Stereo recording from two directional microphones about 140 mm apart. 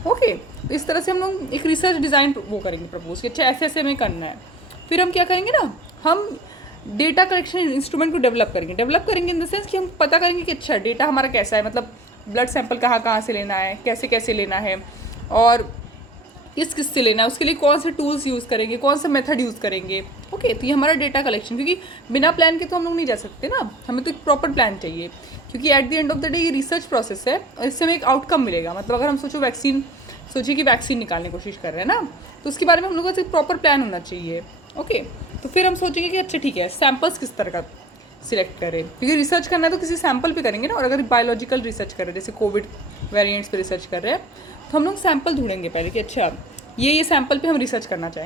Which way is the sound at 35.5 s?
60° left (ahead or behind).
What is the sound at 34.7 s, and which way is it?
A woman's voice, 45° left (ahead or behind).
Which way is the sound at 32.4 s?
30° left (ahead or behind).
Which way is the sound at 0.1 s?
25° left (ahead or behind).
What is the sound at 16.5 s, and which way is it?
A woman's voice, 35° left (ahead or behind).